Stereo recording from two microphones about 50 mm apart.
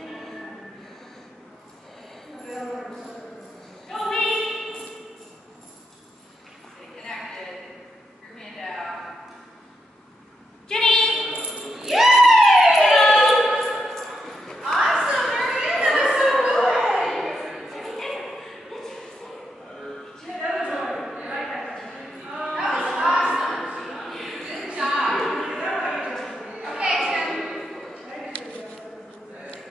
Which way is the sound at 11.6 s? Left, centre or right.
Centre.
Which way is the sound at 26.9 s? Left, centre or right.
Centre.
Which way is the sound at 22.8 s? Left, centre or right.
Centre.